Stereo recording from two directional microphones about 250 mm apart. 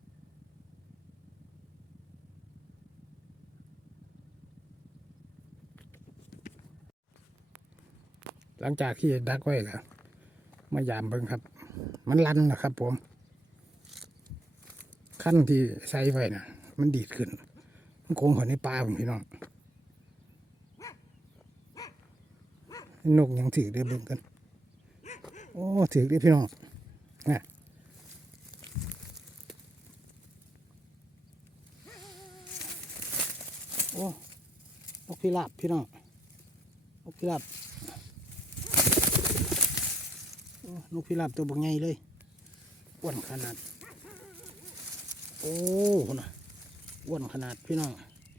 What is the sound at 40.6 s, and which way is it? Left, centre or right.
Speech, centre.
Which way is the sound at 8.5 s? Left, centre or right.
Centre.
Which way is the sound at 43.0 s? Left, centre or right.
Centre.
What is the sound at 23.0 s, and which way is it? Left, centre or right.
Speech, centre.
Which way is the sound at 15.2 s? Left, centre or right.
Centre.